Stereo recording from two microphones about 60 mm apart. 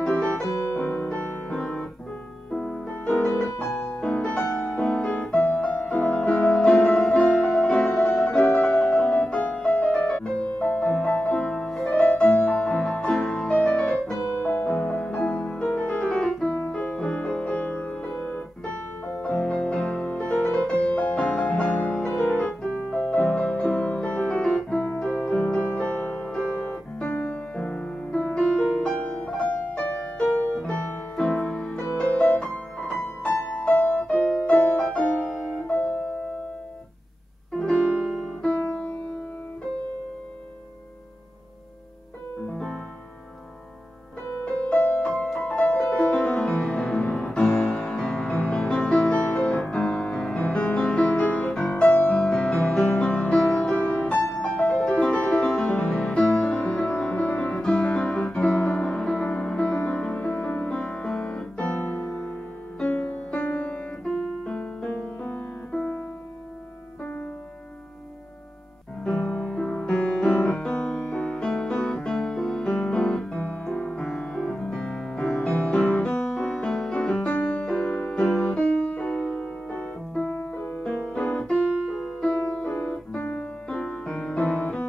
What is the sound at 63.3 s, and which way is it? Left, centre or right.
Music, left.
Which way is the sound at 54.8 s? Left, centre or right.
Centre.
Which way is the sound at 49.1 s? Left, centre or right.
Left.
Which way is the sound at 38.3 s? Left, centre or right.
Centre.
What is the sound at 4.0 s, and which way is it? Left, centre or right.
Music, centre.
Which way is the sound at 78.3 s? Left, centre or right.
Left.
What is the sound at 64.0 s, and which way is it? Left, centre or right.
Piano, centre.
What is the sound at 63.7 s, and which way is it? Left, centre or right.
Piano, left.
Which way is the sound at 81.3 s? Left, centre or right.
Centre.